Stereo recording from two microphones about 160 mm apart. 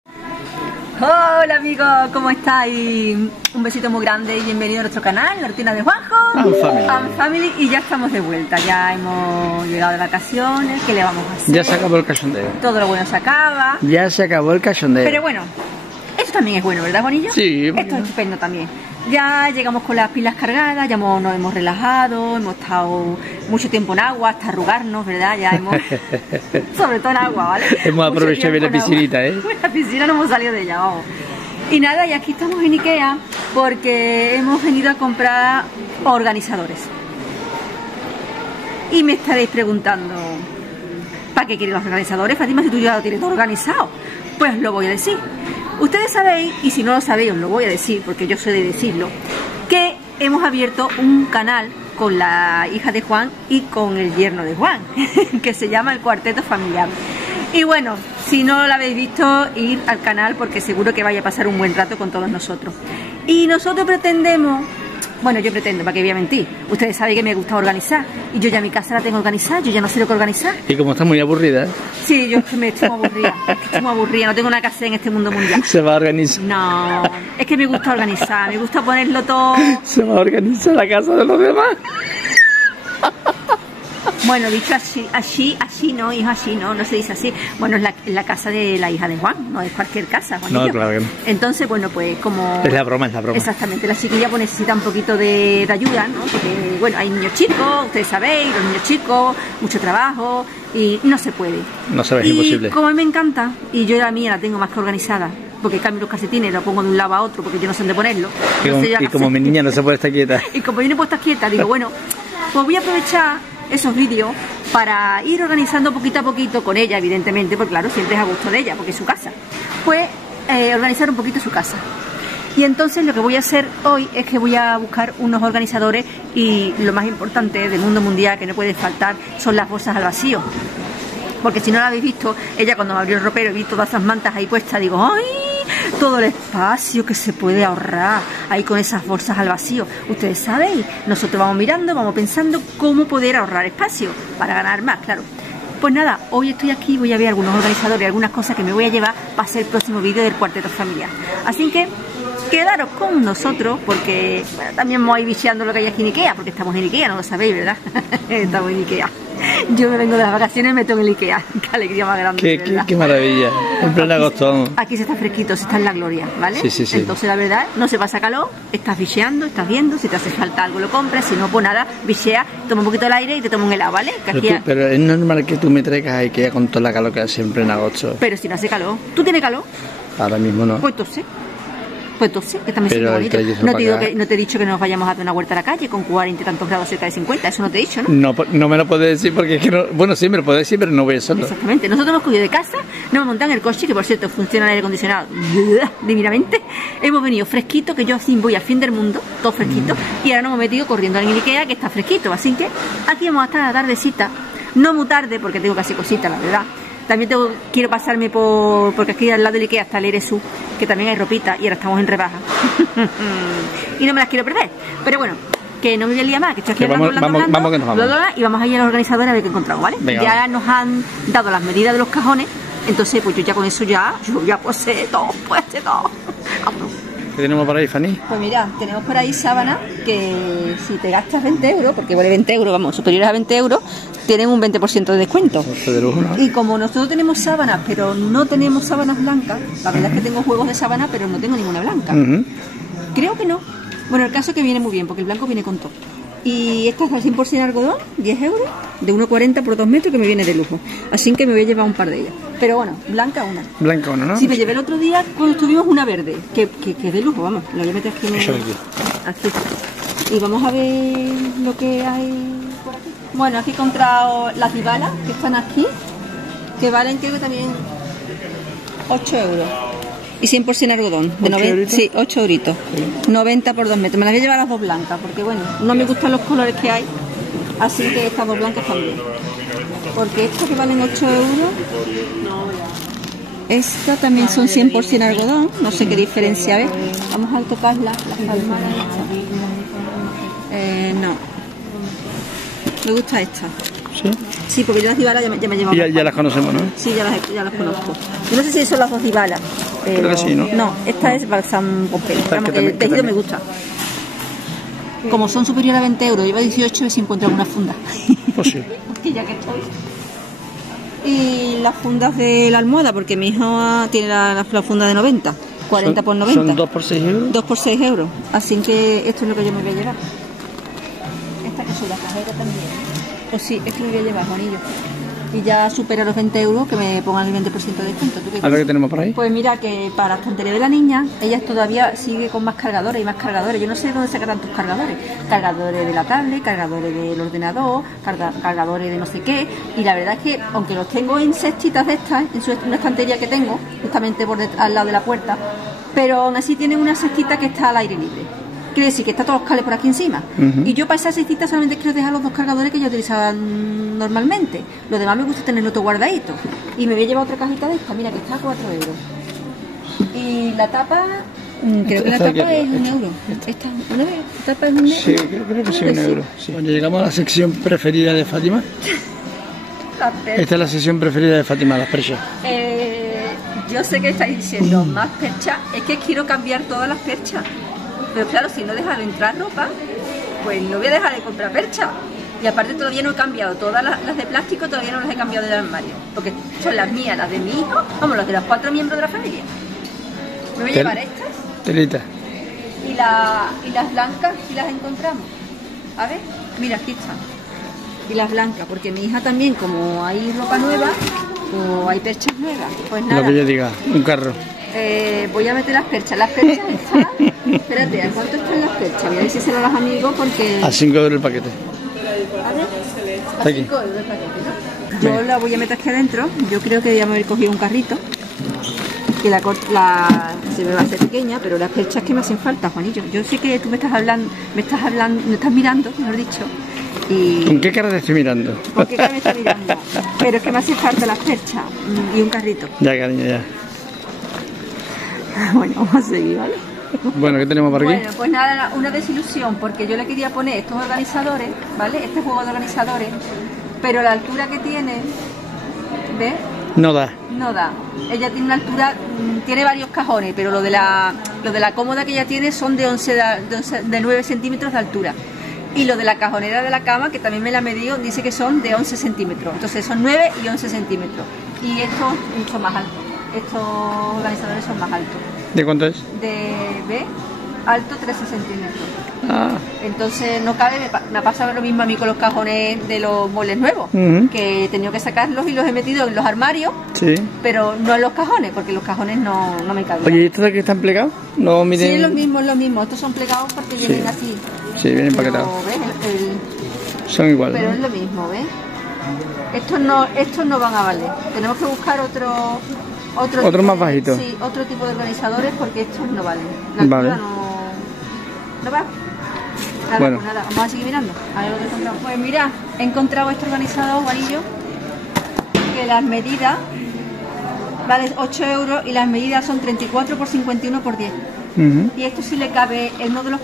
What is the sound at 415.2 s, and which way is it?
A woman's voice, 20° right (ahead or behind).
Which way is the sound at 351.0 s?
20° right (ahead or behind).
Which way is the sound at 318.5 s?
90° right.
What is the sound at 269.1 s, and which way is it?
Speech, 65° right (ahead or behind).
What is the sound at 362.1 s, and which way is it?
Speech, 70° right (ahead or behind).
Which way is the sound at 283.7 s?
85° right.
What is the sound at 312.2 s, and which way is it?
Speech, 65° right (ahead or behind).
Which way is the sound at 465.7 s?
5° right (ahead or behind).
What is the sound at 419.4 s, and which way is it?
A woman's voice, 20° right (ahead or behind).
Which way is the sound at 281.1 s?
65° right (ahead or behind).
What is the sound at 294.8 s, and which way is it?
Speech, 40° right (ahead or behind).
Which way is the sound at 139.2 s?
5° right (ahead or behind).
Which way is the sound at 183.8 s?
10° right (ahead or behind).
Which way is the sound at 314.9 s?
55° right (ahead or behind).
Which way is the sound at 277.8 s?
20° right (ahead or behind).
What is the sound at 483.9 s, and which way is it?
A woman's voice, 10° right (ahead or behind).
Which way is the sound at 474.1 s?
15° right (ahead or behind).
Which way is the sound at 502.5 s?
Centre (ahead or behind).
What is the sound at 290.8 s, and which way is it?
Speech, 90° right.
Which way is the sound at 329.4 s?
30° right (ahead or behind).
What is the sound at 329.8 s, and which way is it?
A woman's voice, 45° right (ahead or behind).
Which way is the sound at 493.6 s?
10° right (ahead or behind).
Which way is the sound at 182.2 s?
5° right (ahead or behind).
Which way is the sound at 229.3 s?
20° right (ahead or behind).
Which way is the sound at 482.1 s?
65° left (ahead or behind).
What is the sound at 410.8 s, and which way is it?
Speech, centre (ahead or behind).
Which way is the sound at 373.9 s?
10° right (ahead or behind).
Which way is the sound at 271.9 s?
70° right (ahead or behind).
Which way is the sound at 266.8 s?
65° right (ahead or behind).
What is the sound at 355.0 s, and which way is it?
A woman's voice, 20° right (ahead or behind).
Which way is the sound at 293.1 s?
80° right.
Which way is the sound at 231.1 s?
45° right (ahead or behind).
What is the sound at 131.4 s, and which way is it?
Speech, 15° right (ahead or behind).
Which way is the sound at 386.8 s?
5° right (ahead or behind).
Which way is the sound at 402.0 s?
25° right (ahead or behind).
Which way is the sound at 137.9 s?
5° right (ahead or behind).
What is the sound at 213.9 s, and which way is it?
A woman's voice, 15° right (ahead or behind).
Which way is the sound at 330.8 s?
25° right (ahead or behind).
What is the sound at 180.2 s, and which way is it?
Speech, centre (ahead or behind).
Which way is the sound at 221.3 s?
10° right (ahead or behind).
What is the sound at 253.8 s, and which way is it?
A woman's voice, centre (ahead or behind).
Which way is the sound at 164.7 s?
15° right (ahead or behind).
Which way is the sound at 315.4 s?
40° right (ahead or behind).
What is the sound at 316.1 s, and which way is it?
Speech, 65° right (ahead or behind).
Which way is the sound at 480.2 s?
15° right (ahead or behind).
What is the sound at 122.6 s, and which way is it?
Speech, 15° right (ahead or behind).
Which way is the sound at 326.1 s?
25° right (ahead or behind).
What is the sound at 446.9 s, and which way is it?
A man's voice, 5° right (ahead or behind).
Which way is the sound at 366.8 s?
Centre (ahead or behind).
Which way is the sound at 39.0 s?
10° right (ahead or behind).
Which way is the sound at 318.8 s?
80° right.